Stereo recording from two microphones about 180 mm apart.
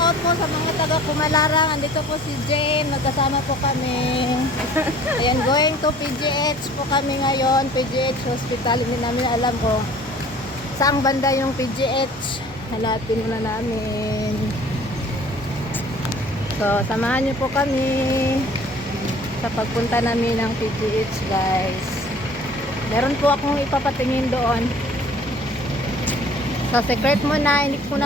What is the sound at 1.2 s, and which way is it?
Speech, 20° left (ahead or behind).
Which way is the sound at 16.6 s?
10° left (ahead or behind).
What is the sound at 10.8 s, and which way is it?
Speech, 20° left (ahead or behind).